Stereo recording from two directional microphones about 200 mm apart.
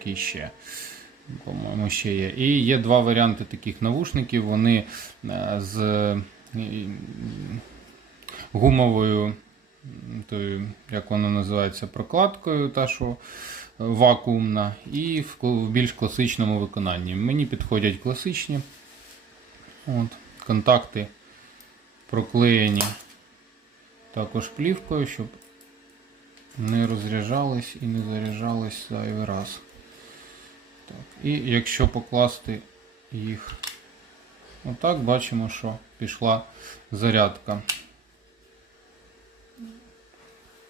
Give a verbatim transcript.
який ще? По-моєму, ще є. І є два варіанти таких навушників. Вони з гумовою, тою, як вона називається, прокладкою, та що вакуумна, і в більш класичному виконанні. Мені підходять класичні. От, контакти проклеєні також плівкою, щоб не розряджались і не заряджались зайвий раз. Так. І якщо покласти їх отак, бачимо, що пішла зарядка.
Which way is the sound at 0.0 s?
45° right (ahead or behind).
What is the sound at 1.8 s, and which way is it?
Speech, 45° right (ahead or behind).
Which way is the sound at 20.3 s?
45° right (ahead or behind).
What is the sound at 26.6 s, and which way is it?
Speech, 40° right (ahead or behind).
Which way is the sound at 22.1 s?
45° right (ahead or behind).